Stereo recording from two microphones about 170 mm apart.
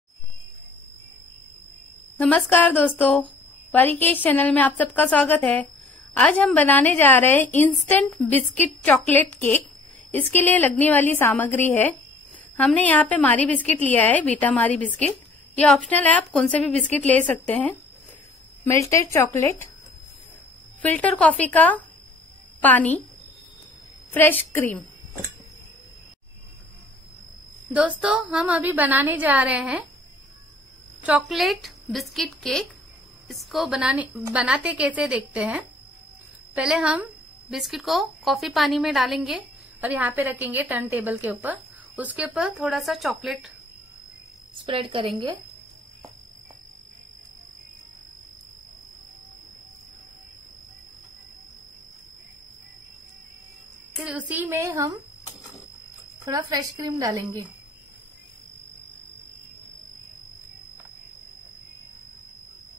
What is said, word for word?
नमस्कार दोस्तों, बारीकेश चैनल में आप सबका स्वागत है। आज हम बनाने जा रहे हैं इंस्टेंट बिस्किट चॉकलेट केक। इसके लिए लगने वाली सामग्री है, हमने यहाँ पे मारी बिस्किट लिया है, बीटा मारी बिस्किट। ये ऑप्शनल है, आप कौन से भी बिस्किट ले सकते हैं। मेल्टेड चॉकलेट, फिल्टर कॉफी का पानी, फ्रेश क्रीम। दोस्तों, हम अभी बनाने जा रहे हैं चॉकलेट बिस्किट केक। इसको बनाने बनाते कैसे देखते हैं। पहले हम बिस्किट को कॉफी पानी में डालेंगे और यहाँ पे रखेंगे टर्न टेबल के ऊपर। उसके ऊपर थोड़ा सा चॉकलेट स्प्रेड करेंगे। फिर उसी में हम थोड़ा फ्रेश क्रीम डालेंगे।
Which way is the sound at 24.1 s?
10° left (ahead or behind).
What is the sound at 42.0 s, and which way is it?
Speech, 10° right (ahead or behind).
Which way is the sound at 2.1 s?
10° left (ahead or behind).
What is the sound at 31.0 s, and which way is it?
A woman's voice, 5° right (ahead or behind).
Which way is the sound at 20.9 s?
10° left (ahead or behind).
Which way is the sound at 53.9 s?
5° right (ahead or behind).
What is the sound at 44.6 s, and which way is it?
A woman's voice, 30° right (ahead or behind).